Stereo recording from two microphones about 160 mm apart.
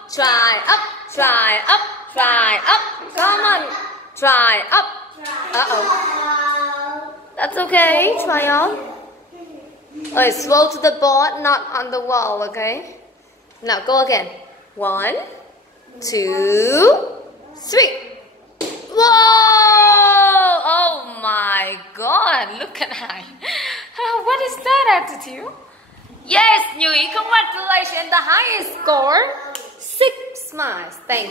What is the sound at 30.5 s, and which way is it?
A woman's voice, 15° right (ahead or behind).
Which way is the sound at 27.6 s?
10° right (ahead or behind).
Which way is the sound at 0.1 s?
20° left (ahead or behind).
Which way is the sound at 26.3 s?
10° left (ahead or behind).